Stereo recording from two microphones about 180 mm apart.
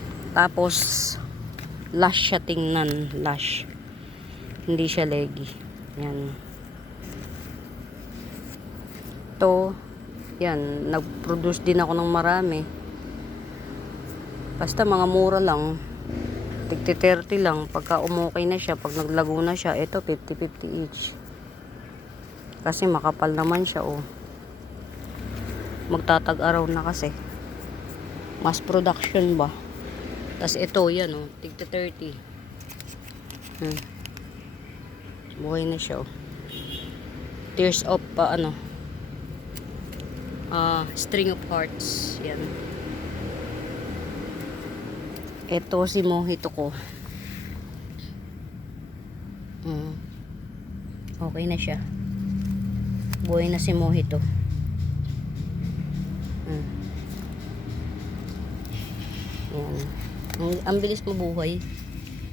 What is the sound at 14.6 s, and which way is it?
Speech, 10° right (ahead or behind).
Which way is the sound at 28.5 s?
20° left (ahead or behind).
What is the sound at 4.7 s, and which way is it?
Speech, 30° right (ahead or behind).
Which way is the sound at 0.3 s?
10° right (ahead or behind).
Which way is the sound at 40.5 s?
35° left (ahead or behind).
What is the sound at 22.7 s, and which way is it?
Speech, 15° right (ahead or behind).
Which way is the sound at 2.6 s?
40° right (ahead or behind).